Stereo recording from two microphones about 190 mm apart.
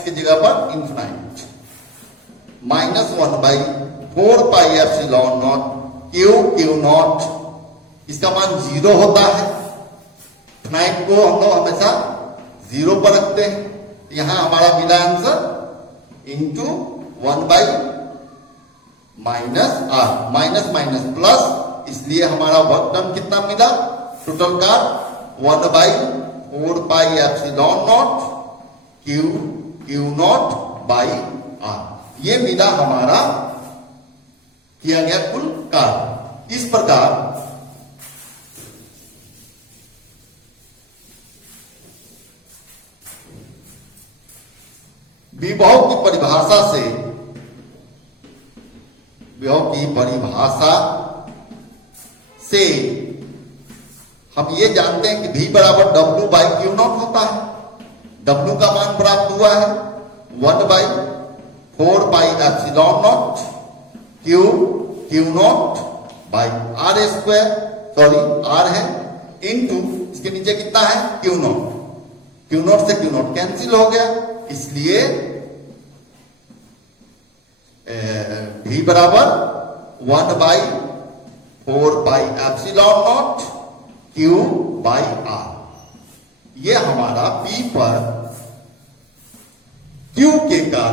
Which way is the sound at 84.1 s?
60° right (ahead or behind).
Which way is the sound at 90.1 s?
60° right (ahead or behind).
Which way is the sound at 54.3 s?
55° right (ahead or behind).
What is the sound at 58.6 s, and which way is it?
A man's voice, 60° right (ahead or behind).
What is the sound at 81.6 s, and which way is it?
A man's voice, 60° right (ahead or behind).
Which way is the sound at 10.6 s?
60° right (ahead or behind).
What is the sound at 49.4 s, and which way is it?
A man's voice, 55° right (ahead or behind).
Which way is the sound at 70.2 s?
60° right (ahead or behind).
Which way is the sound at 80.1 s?
55° right (ahead or behind).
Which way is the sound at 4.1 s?
55° right (ahead or behind).